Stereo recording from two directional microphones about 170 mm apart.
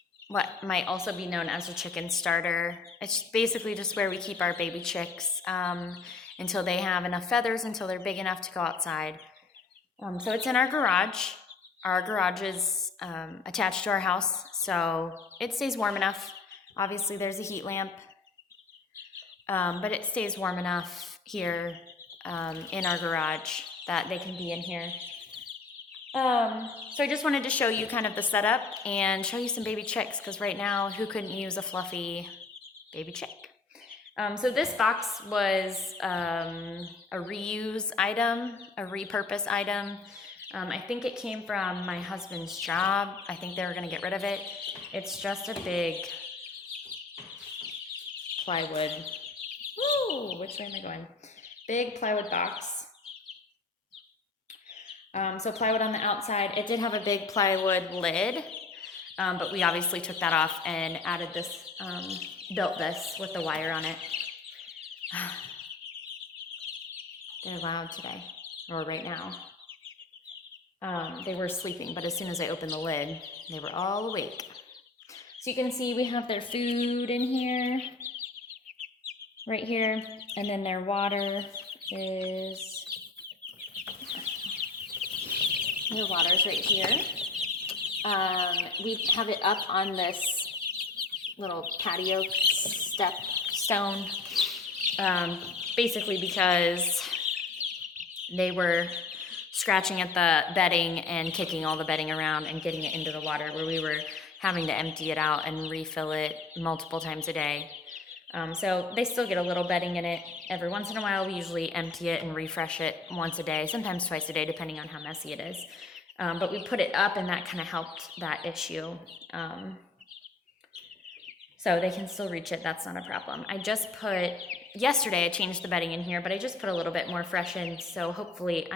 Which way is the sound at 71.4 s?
15° left (ahead or behind).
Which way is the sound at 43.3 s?
5° left (ahead or behind).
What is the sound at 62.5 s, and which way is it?
A woman's voice, centre (ahead or behind).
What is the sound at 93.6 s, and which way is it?
Speech, 15° left (ahead or behind).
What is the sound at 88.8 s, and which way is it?
Speech, 30° left (ahead or behind).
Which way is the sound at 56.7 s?
25° left (ahead or behind).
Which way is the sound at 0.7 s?
Centre (ahead or behind).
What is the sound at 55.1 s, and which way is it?
A woman's voice, 45° left (ahead or behind).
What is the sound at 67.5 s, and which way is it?
A woman's voice, 25° left (ahead or behind).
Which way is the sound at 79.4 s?
35° left (ahead or behind).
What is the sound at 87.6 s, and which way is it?
Chicken, 30° left (ahead or behind).